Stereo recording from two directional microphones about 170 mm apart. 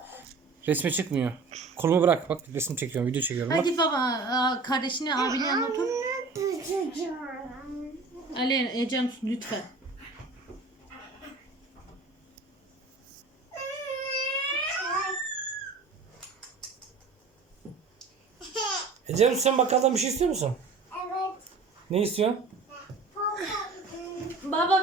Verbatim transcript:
Resme çıkmıyor. Kolumu bırak. Bak resim çekiyorum. Video çekiyorum. Hadi bak. Baba. Kardeşini abinin yanına otur. Ali Ecem lütfen. Ecem sen bakkaldan bir şey istiyor musun? Evet. Ne istiyorsun? Baba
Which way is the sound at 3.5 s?
25° left (ahead or behind).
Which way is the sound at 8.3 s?
25° left (ahead or behind).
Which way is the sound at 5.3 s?
20° right (ahead or behind).